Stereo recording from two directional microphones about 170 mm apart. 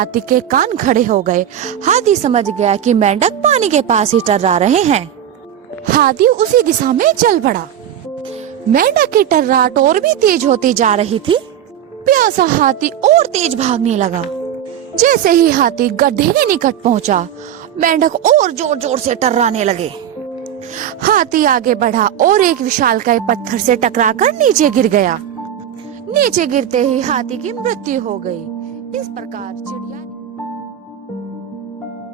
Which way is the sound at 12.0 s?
55° right (ahead or behind).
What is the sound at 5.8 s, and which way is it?
A woman's voice, 55° right (ahead or behind).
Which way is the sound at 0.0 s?
55° right (ahead or behind).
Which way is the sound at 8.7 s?
55° right (ahead or behind).